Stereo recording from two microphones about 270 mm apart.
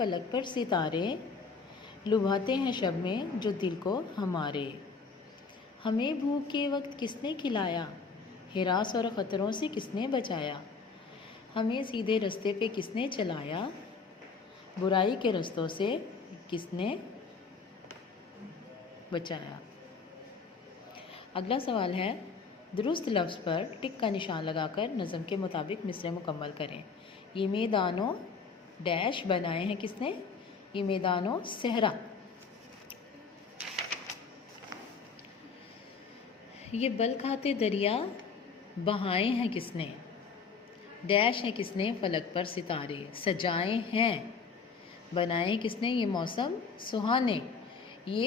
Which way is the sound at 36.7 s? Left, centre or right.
Left.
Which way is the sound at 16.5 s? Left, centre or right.
Centre.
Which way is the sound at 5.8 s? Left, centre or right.
Centre.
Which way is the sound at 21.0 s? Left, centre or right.
Centre.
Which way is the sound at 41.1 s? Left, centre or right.
Centre.